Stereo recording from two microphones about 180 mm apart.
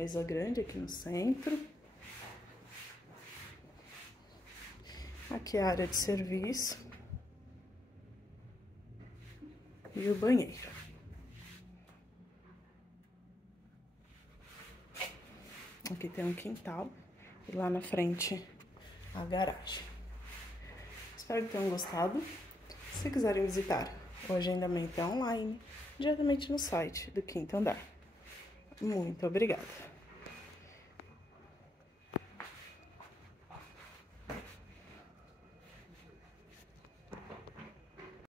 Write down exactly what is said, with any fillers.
Mesa grande aqui no centro. Aqui é a área de serviço. E o banheiro. Aqui tem um quintal. E lá na frente, a garagem. Espero que tenham gostado. Se quiserem visitar, o agendamento é online, diretamente no site do Quinto Andar. Muito obrigada!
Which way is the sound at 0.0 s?
20° left (ahead or behind).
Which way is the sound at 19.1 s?
25° left (ahead or behind).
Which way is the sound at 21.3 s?
15° left (ahead or behind).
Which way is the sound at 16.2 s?
10° left (ahead or behind).